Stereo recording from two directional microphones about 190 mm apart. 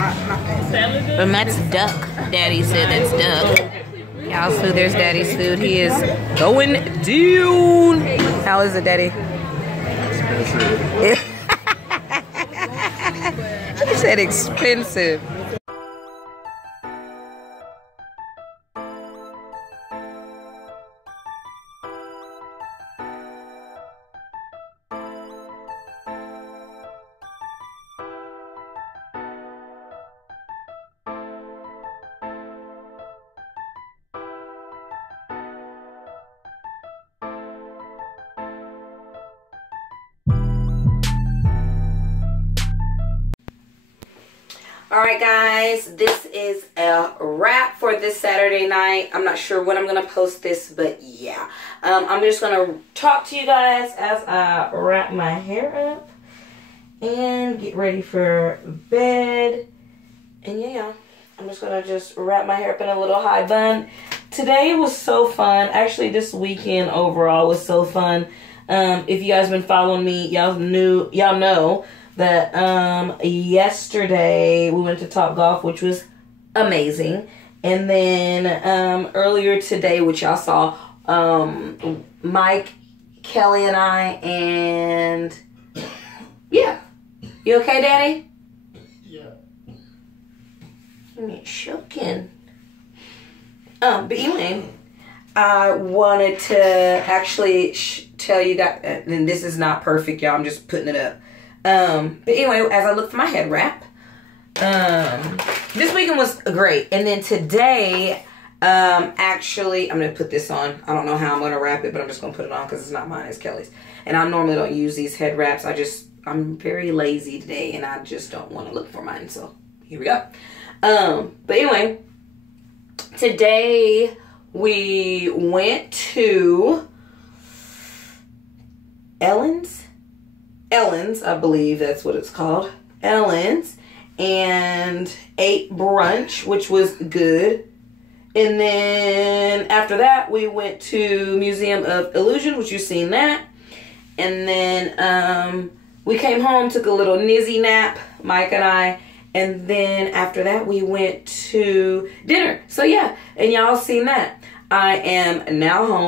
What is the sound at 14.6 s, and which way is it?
Speech, centre (ahead or behind).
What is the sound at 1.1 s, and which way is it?
Speech, centre (ahead or behind).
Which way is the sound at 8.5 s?
15° right (ahead or behind).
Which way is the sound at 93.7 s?
5° right (ahead or behind).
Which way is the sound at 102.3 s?
10° right (ahead or behind).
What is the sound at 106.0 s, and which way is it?
Speech, 20° right (ahead or behind).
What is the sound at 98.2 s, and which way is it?
Speech, 5° right (ahead or behind).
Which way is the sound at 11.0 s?
10° right (ahead or behind).